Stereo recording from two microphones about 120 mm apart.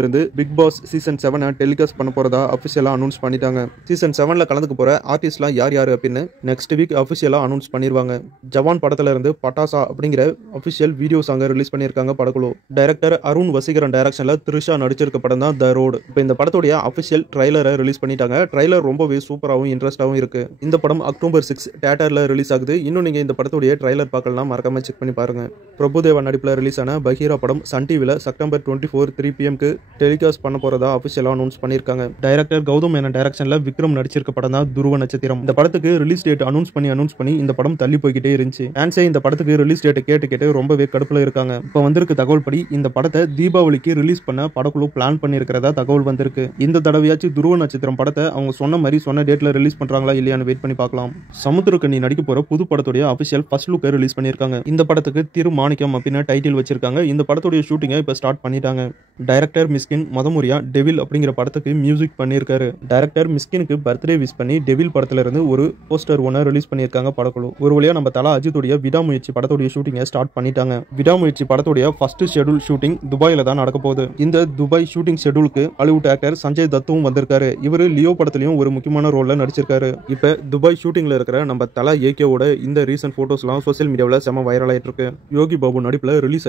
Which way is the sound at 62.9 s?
25° right (ahead or behind).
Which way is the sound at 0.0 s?
25° right (ahead or behind).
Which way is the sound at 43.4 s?
20° right (ahead or behind).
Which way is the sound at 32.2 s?
15° right (ahead or behind).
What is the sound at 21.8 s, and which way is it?
Speech, 30° right (ahead or behind).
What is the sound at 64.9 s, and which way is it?
A man's voice, 25° right (ahead or behind).